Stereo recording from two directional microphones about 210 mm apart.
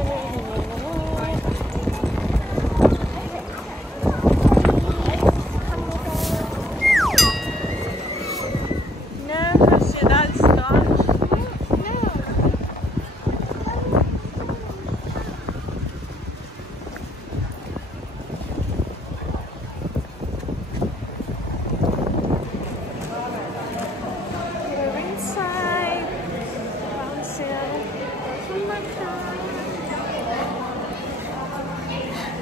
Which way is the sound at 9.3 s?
20° left (ahead or behind).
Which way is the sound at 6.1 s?
Centre (ahead or behind).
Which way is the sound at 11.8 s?
40° left (ahead or behind).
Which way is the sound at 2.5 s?
Centre (ahead or behind).